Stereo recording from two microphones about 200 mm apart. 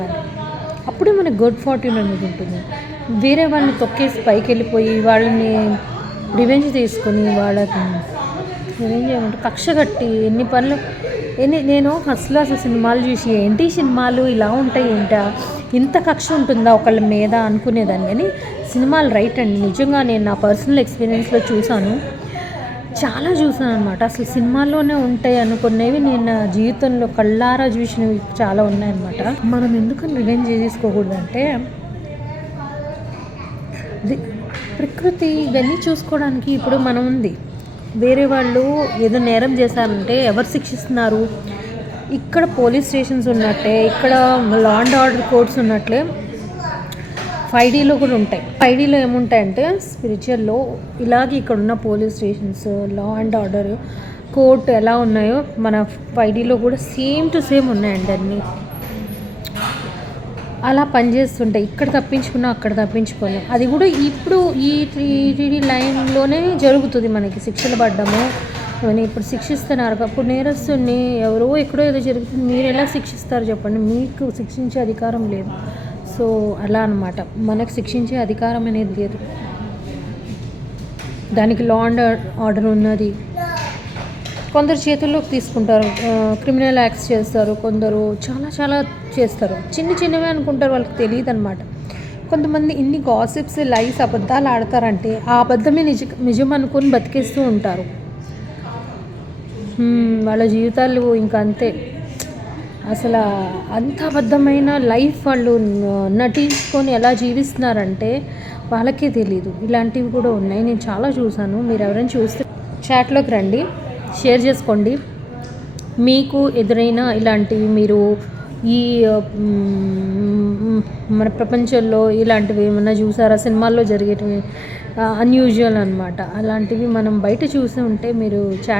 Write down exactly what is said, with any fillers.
అప్పుడే మనకు గుడ్ ఫార్ట్యూన్ అనేది ఉంటుంది. వేరే వాళ్ళని తొక్కేసి పైకి వెళ్ళిపోయి వాళ్ళని రివెంజ్ తీసుకొని వాళ్ళకి రివెంజ్ ఏమంటే కక్ష కట్టి ఎన్ని పనులు ఎన్ని నేను అసలు అసలు సినిమాలు చూసి ఏంటి సినిమాలు ఇలా ఉంటాయి ఏంటా, ఇంత కక్ష ఉంటుందా ఒకళ్ళ మీద అనుకునేదాన్ని. కానీ సినిమాలు రైట్ అండి, నిజంగా నేను నా పర్సనల్ ఎక్స్పీరియన్స్లో చూసాను, చాలా చూసాను అనమాట. అసలు సినిమాల్లోనే ఉంటాయి అనుకునేవి నేను నా జీవితంలో కళ్ళారా చూసినవి చాలా ఉన్నాయన్నమాట. మనం ఎందుకని రివెంజ్ చేసుకోకూడదంటే ప్రకృతి ఇవన్నీ చూసుకోవడానికి ఇప్పుడు మనం ఉంది. వేరే వాళ్ళు ఏదో నేరం చేశారంటే ఎవరు శిక్షిస్తున్నారు? ఇక్కడ పోలీస్ స్టేషన్స్ ఉన్నట్టే, ఇక్కడ లా అండ్ ఆర్డర్ కోర్ట్స్ ఉన్నట్లే ఫైవ్ డీలో కూడా ఉంటాయి. ఫైవ్ డీలో ఏముంటాయంటే స్పిరిచువల్లో ఇలాగే ఇక్కడ ఉన్న police stations, law and order, court ఎలా ఉన్నాయో మన ఫైవ్ డీలో కూడా సేమ్ టు సేమ్ ఉన్నాయండి. అన్నీ అలా పనిచేస్తుంటాయి. ఇక్కడ తప్పించుకున్నా అక్కడ తప్పించుకోలేం. అది కూడా ఇప్పుడు ఈ త్రీ లైన్లోనే జరుగుతుంది మనకి శిక్షలు పడ్డము. ఇప్పుడు శిక్షిస్తున్నారు. అప్పుడు నేరస్తుని ఎవరో ఎక్కడో ఏదో జరుగుతుంది, మీరు ఎలా శిక్షిస్తారు చెప్పండి? మీకు శిక్షించే అధికారం లేదు. సో అలా అన్నమాట, మనకు శిక్షించే అధికారం అనేది లేదు. దానికి లా అండ్ ఆర్డర్ ఉన్నది. కొందరు చేతుల్లోకి తీసుకుంటారు, క్రిమినల్ యాక్ట్స్ చేస్తారు, కొందరు చాలా చాలా చేస్తారు. చిన్న చిన్నవే అనుకుంటారు, వాళ్ళకి తెలియదు అనమాట. కొంతమంది ఇన్ని గాసిప్స్, లైస్, అబద్ధాలు ఆడతారంటే ఆ అబద్ధమే నిజ నిజం అనుకొని బతికేస్తూ ఉంటారు. వాళ్ళ జీవితాలు ఇంకా అంతే. అసలు అంత అబద్ధమైన లైఫ్ వాళ్ళు నటించుకొని ఎలా జీవిస్తున్నారంటే వాళ్ళకే తెలీదు. ఇలాంటివి కూడా ఉన్నాయి, నేను చాలా చూసాను. మీరు ఎవరైనా చూస్తే చాట్లోకి రండి, షేర్ చేసుకోండి. మీకు ఎదురైన ఇలాంటివి, మీరు ఈ మన ప్రపంచంలో ఇలాంటివి ఏమన్నా చూసారా? సినిమాల్లో జరిగేటివి అన్యూజువల్ అనమాట. అలాంటివి మనం బయట చూసి ఉంటే మీరు చాట్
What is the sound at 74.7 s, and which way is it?
Speech, 5° left (ahead or behind).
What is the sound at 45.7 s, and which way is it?
A woman's voice, centre (ahead or behind).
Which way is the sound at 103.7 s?
Centre (ahead or behind).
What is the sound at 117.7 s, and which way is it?
A woman's voice, 15° left (ahead or behind).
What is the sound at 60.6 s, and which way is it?
A woman's voice, centre (ahead or behind).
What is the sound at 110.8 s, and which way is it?
A woman's voice, 5° left (ahead or behind).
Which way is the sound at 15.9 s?
10° left (ahead or behind).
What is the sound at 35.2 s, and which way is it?
A woman's voice, 15° left (ahead or behind).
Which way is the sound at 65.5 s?
Centre (ahead or behind).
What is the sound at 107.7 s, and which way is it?
A woman's voice, 5° left (ahead or behind).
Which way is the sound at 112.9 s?
5° left (ahead or behind).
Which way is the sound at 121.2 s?
5° left (ahead or behind).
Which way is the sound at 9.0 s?
5° left (ahead or behind).